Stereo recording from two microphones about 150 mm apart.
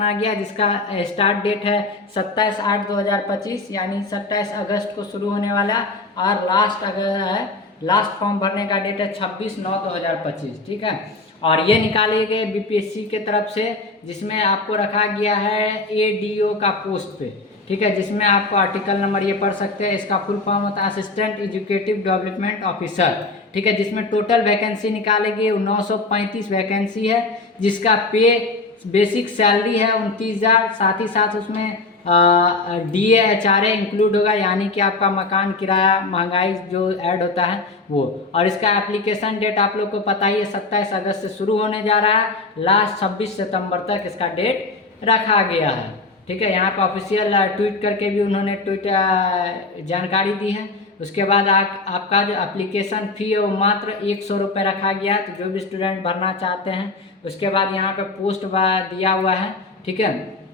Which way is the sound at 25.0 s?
55° left (ahead or behind).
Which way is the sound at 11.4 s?
40° left (ahead or behind).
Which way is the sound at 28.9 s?
55° left (ahead or behind).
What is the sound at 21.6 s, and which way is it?
Speech, 50° left (ahead or behind).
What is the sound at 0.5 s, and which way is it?
A woman's voice, 45° left (ahead or behind).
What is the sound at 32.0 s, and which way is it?
A woman's voice, 60° left (ahead or behind).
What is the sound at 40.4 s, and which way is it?
Speech, 50° left (ahead or behind).